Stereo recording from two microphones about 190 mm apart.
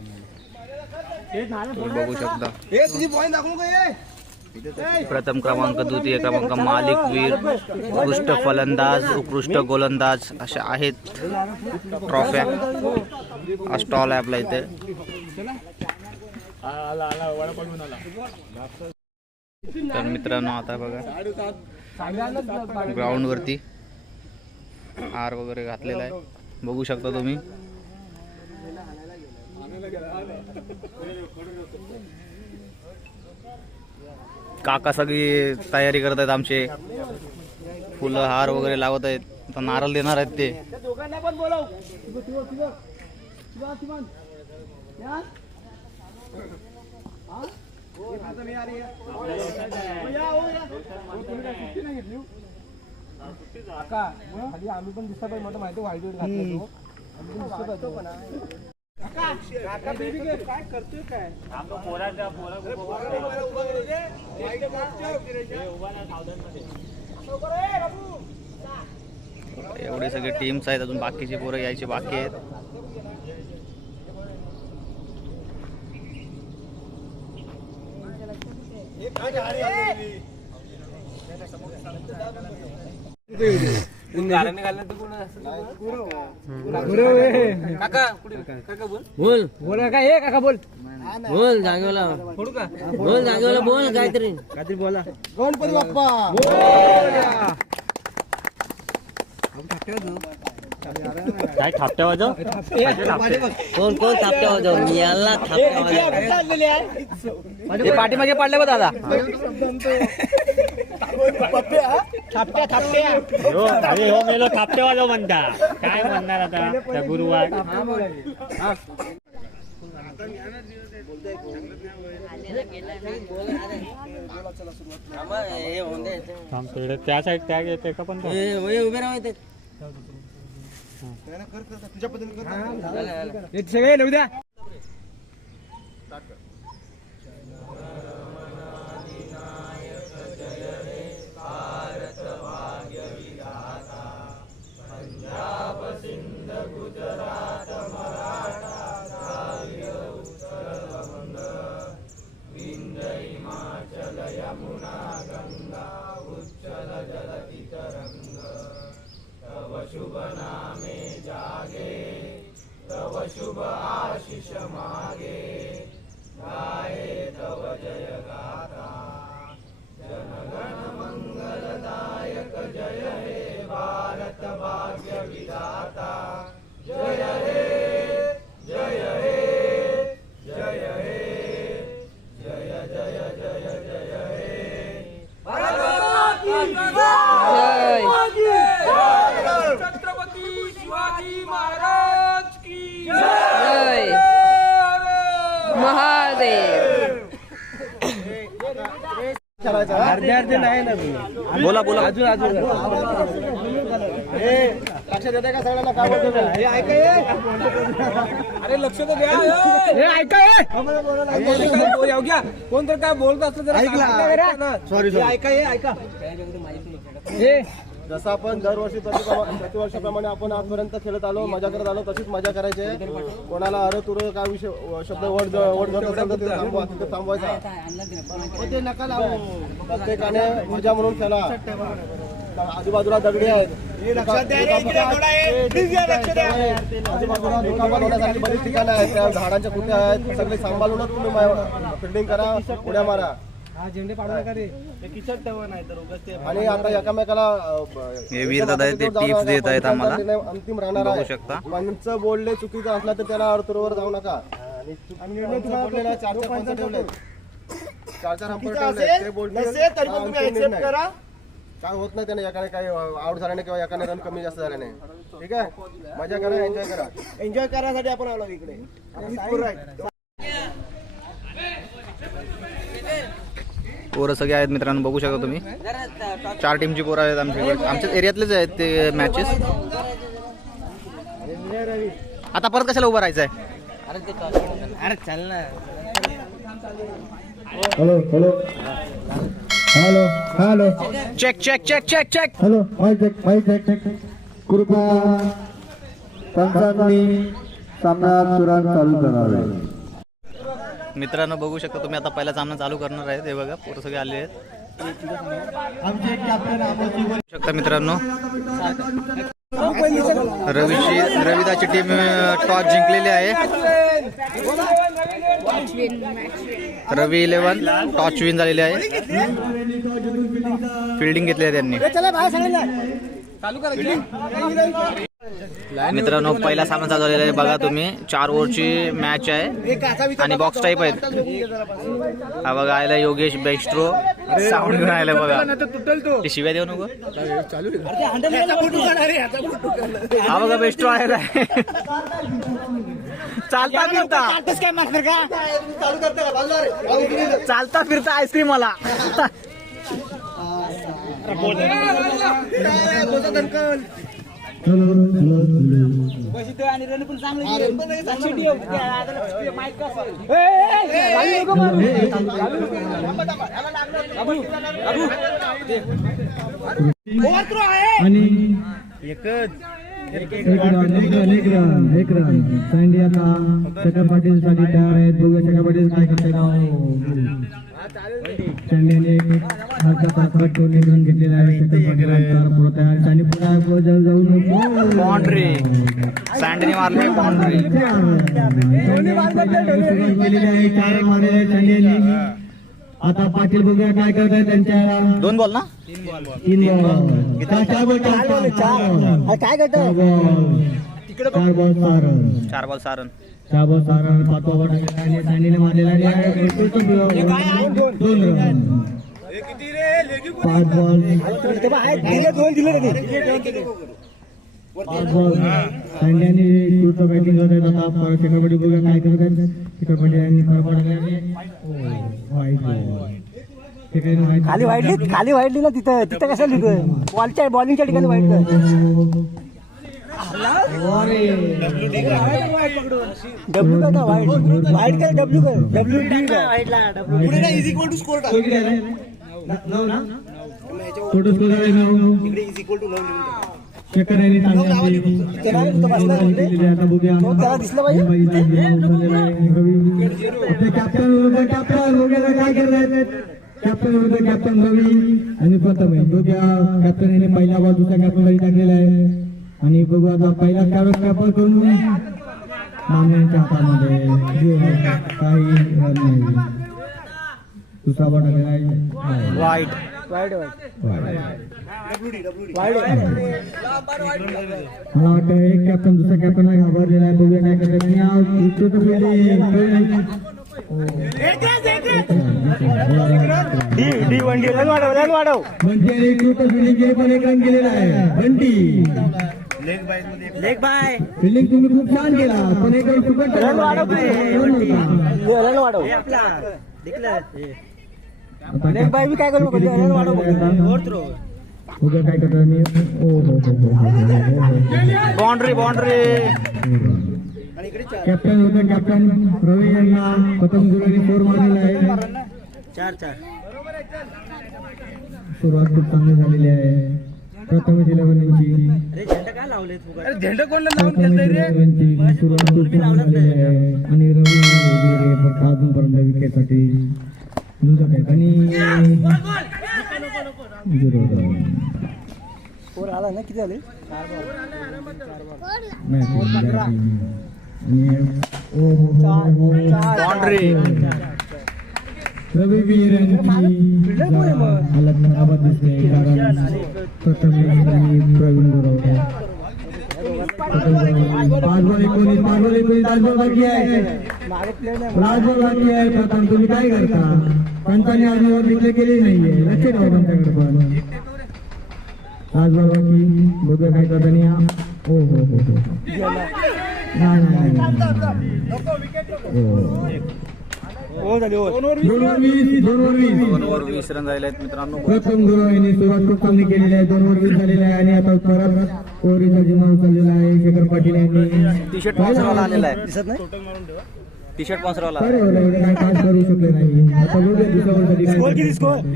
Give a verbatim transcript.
बघू शकता प्रथम क्रमांक, द्वितीय क्रमांक, मालिकवीर, उत्कृष्ट फलंदाज, उत्कृष्ट गोलंदाज अशा आहेत ट्रॉफ्या. हा स्टॉल आहे आपला इथे. तर मित्रांनो आता बघा ग्राउंड वरती हार वगैरे घातलेला आहे, बघू शकता तुम्ही. काका सगळी तयारी करत आहेत आमचे, फुलं हार वगैरे लावत आहेत. आता नारळ देणार आहेत ते. काय करतोय काय एवढे सगळे टीम्स आहेत, अजून बाकीचे पोरं यायचे बाकी आहेत. बोल बोल काय हे काका बोल बोल जागेवाला फोडू का बोल जागेवाला बोल काहीतरी काहीतरी बोला. गणपती बाप्पा काय थापट्या वाजव कोण कोण थापट्या वाजव मी याला थापट्या वाजव पाठीमागे पडले बघ दादा. थापट्या थापट्या हो अरे हो मेलो थापट्या वाजव म्हणता काय म्हणणार आता त्या गुरुवार. त्या साईड त्या घेते का पण उभे राहते सगळे नऊ द्या. तव शुभ नामे जागे, तव शुभ आशीष मागे, गाये तव जय गाथा। जनगण मंगलदायक जय हे भारत भाग्य विधाता। जय हे जय हे जय हे जय जय जय जय हे भारत की जय। छत्रपति शिवाजी महाराज की जय। महादेव अर्धे अर्धे नाही ना बोला बोला अजून अजून लक्ष देते का सगळ्याला काय बोलतो हे ऐका अरे लक्ष तर द्या हे ऐका हे घ्या कोण तर काय बोलत असलं तर ऐकला सॉरी सॉरी ऐका हे ऐका हे जसं आपण दरवर्षी प्रतिवर्षाप्रमाणे आपण आजपर्यंत खेळत आलो मजा करत आलो तशीच मजा करायची आहे. कोणाला अरे तुर काय विषय शब्द वड वड जात असेल तर ते थांबवा तिथे थांबवायचा ते नका लावू. प्रत्येकाने मजा म्हणून खेळा. आजूबाजूला दगडी आहेत आजूबाजूला दुखापत होण्यासाठी बरीच ठिकाणं आहेत त्या झाडांच्या कुठे आहेत सगळे सांभाळूनच तुम्ही फिल्डिंग करा उड्या मारा. झेंडे पाडू नका रे किचड ठेवा नाही तर उगाच ते. आणि आता एकामेकाला हे वीर दादा ते टिप्स देत आहेत आम्हाला अंतिम राहणार आहे. पंच बोलले चुकीचं असला तर त्याला अर्थवर जाऊ नका. आणि निर्णय तुम्हाला चार चार पंच ठेवले चार चार अंपर ठेवले ते बोलले तरी पण तुम्ही ऍक्सेप्ट करा. काय होत नाही त्याने एकाने काही आउट झाल्याने किंवा एकाने रन कमी जास्त झाल्याने. ठीक आहे मजा करा एन्जॉय करा. एन्जॉय करायसाठी आपण आलो इकडे. पोरं सगळे आहेत मित्रांनो बघू शकता तुम्ही. चार टीमची पोरं आहेत आमच्या आमच्या एरियातलेच आहेत ते मॅचेस. आता परत कशाला उभं राहायचं आहे. अरे चल ना. Hello hello hello hello check check check check check hello mic check mic check check कृपया संसाधनी सामना तुरंत चालू करावे. मित्रांनो बघू शकता तुम्ही आता पहिला सामना चालू करणार आहे. हे बघा पोरं सगळे आले आहेत. शकता मित्रांनो रवीची रविदाची टीम टॉस जिंकलेली आहे. रवी इलेव्हन टॉस विन झालेली आहे. फिल्डिंग घेतली आहे त्यांनी. मित्रांनो पहिला सामना चालू झालेला आहे. बघा तुम्ही चार ओव्हरची मॅच आहे आणि बॉक्स टाईप आहेत. हा बघा आयला योगेश बेस्ट्रो साऊंड घेऊन आयला बघा. ते शिव्या देऊ नको. हा बघा बेस्ट्रो आहे चालता फिरता चालता फिरता आईस्क्रीम मला. शेखर पाटील साठी तयार आहेत. बघूया शेखर पाटील काय करते. चेंडीने हलका ताकद तो नियंत्रण घेतलेला आहे. शेखर पाटील पुढे तयार. चांडी पुन्हा जाऊ जाऊ बाउंड्री सँडीने मारले. बाउंड्री केलेली आहे. चार मारले चेंडीने. आता पाटील बघूया काय करताय. त्यांच्या दोन बॉल ना तीन बॉल तीन बॉल चार बॉल चार काय करताय. चार बॉल सारण चार बॉल सारण चार बॉल सारण पाचवा बॉल सँडीने मारलेला आहे. दोन रन पाच बॉल पाच बॉल सँडीने पुढचं बॅटिंग करत आहेत. आता शेखर पाटील बघूया काय करत आहेत. शेखर पाटील यांनी खाली वाईटली खाली वाईटली ना तिथं तिथं कसं लिहितोय. बॉलच्या बॉलिंगच्या ठिकाणी वाईट डब्ल्यू का वाईट वाईट काय डब्ल्यू काय डब्ल्यू डी पुढे इज इक्वल टू स्कोर टाक नऊ ना टोटल स्कोर आहे नऊ इकडे इज इक्वल टू नऊ लिहून शेखर यांनी चांगली आता बघूया त्याला दिसलं पाहिजे. आपले कॅप्टन कॅप्टन वगैरे काय करतायत. कॅप्टन विरुद्ध कॅप्टन रवी आणि प्रथम आहे. दोघ्या कॅप्टन यांनी पहिला बॉल दुसऱ्या कॅप्टन रवी टाकलेला आहे. आणि बघू आता पहिला कॅप्टन कॅप्टन करून मान्यांच्या हातामध्ये काही रन नाही. दुसरा बॉल टाकलेला आहे वाईट वाईट मला वाटतं एक कॅप्टन दुसऱ्या कॅप्टनला घाबरलेला आहे. बघूया काय करतात. फिल्डिंग तुम्ही खूप छान केला पण एक रन वाढव रन वाढव बाय मी काय करू रन वाढव उद्या काय करतो मी. बाउंड्री बाउंड्री कॅप्टन होता कॅप्टन रवी यांना प्रथम गुरुनी फोर मारलेला आहे. चार चार सुरुवात खूप चांगली झालेली आहे. प्रथम इलेव्हनची झेंडा कोण लावून खेळतोय रे. सुरुवात खूप चांगली झालेली आहे आणि रवी फक्त अजूनपर्यंत विकेटसाठी दुसरं काय आणि स्कोर आला ना किती झाले. बाउंड्री रवी वीरांची हालत खराब दिसते कारण प्रथम प्रवीण गुरव पाच बॉल एकोणीस पाच बॉल एकोणीस पाच बॉल बाकी आहे. पाच बॉल बाकी आहे. प्रथम तुम्ही काय करता. पंचांनी आज ओव्हर डिक्लेअर केली नाहीये. लक्ष ठेवा पंचाकडे पण. पाच बॉल बाकी बघूया काय करताना. हो हो हो हो नाही दोन ओव्हर वीस रन झाले आहेत मित्रांनो. प्रथम गुरव यांनी सुरुवात खूप चांगली केलेली आहे. दोन ओव्हर वीस झालेला आहे आणि आता परत ओव्हरीचा जिम्मा उचललेला आहे. शेखर पाटील यांनी टी शर्ट स्पॉन्सरवाला आलेला आहे. दिसत नाही टी शर्ट स्पॉन्सरवाला काय करू शकले नाही. आता बघूया दुसऱ्या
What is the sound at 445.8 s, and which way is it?
A man's voice, 45° right (ahead or behind).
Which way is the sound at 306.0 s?
50° left (ahead or behind).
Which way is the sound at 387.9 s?
65° left (ahead or behind).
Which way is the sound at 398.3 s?
45° right (ahead or behind).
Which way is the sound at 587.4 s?
65° left (ahead or behind).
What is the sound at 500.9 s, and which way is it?
Speech, 65° right (ahead or behind).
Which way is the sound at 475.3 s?
65° left (ahead or behind).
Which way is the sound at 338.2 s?
45° left (ahead or behind).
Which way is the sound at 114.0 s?
25° right (ahead or behind).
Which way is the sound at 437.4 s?
50° left (ahead or behind).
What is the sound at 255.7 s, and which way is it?
Speech, 40° left (ahead or behind).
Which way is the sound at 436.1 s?
70° right (ahead or behind).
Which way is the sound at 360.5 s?
40° right (ahead or behind).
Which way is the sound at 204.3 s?
50° left (ahead or behind).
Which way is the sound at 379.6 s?
55° right (ahead or behind).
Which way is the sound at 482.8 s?
45° left (ahead or behind).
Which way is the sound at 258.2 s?
Centre (ahead or behind).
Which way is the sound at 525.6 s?
60° left (ahead or behind).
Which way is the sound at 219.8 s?
30° left (ahead or behind).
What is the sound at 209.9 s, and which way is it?
A man's voice, 70° left (ahead or behind).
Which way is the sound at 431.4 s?
55° left (ahead or behind).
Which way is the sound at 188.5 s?
10° left (ahead or behind).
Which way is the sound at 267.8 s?
30° right (ahead or behind).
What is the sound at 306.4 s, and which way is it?
Speech, 45° left (ahead or behind).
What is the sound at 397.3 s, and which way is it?
A man's voice, 65° left (ahead or behind).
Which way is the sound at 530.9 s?
50° left (ahead or behind).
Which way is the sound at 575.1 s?
60° left (ahead or behind).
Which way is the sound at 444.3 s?
60° left (ahead or behind).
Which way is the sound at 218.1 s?
10° left (ahead or behind).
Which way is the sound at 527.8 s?
55° left (ahead or behind).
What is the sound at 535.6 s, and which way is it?
Speech, 25° right (ahead or behind).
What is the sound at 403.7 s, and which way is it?
A man's voice, 60° left (ahead or behind).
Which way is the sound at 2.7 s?
50° right (ahead or behind).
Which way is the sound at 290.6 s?
15° left (ahead or behind).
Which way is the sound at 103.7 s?
35° right (ahead or behind).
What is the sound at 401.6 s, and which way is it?
A man's voice, 65° left (ahead or behind).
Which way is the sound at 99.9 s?
50° left (ahead or behind).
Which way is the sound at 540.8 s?
55° right (ahead or behind).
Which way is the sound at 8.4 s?
10° right (ahead or behind).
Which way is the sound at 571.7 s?
35° left (ahead or behind).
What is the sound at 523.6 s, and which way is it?
A man's voice, 65° left (ahead or behind).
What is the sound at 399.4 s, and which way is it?
A man's voice, 45° right (ahead or behind).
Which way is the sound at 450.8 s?
60° left (ahead or behind).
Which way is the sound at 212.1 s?
20° left (ahead or behind).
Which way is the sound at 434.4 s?
55° left (ahead or behind).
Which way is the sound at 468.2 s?
60° left (ahead or behind).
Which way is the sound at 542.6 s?
65° left (ahead or behind).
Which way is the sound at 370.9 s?
65° left (ahead or behind).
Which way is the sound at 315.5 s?
30° right (ahead or behind).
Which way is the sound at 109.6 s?
55° left (ahead or behind).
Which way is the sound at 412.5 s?
45° right (ahead or behind).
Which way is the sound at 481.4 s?
65° left (ahead or behind).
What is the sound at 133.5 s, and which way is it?
Speech, 65° left (ahead or behind).